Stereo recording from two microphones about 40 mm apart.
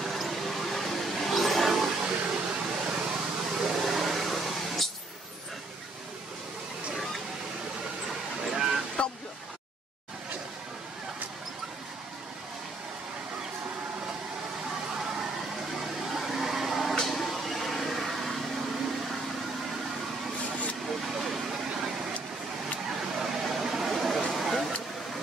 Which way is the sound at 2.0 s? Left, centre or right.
Right.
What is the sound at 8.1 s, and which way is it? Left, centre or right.
Vehicle, centre.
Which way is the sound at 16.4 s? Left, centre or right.
Centre.